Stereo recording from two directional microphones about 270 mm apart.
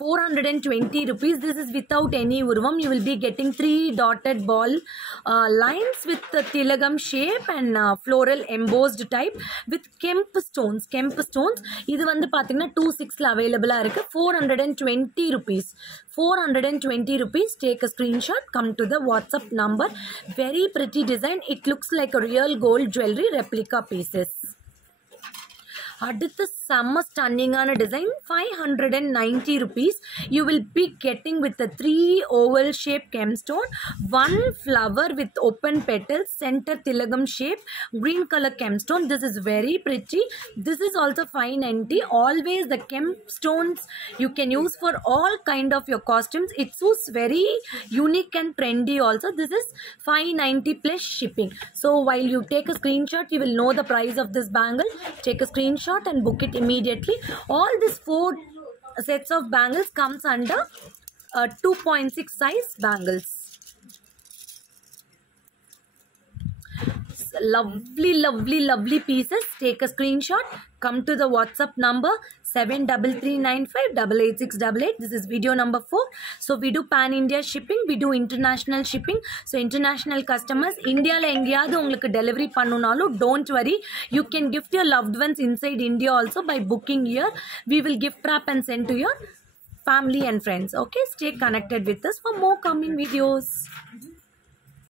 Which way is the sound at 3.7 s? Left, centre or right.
Centre.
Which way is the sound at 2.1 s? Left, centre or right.
Left.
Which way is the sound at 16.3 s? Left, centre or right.
Left.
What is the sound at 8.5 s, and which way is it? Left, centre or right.
A woman's voice, centre.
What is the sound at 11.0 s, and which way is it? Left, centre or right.
Speech, centre.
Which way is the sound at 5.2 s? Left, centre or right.
Centre.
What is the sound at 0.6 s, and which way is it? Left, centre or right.
A woman's voice, centre.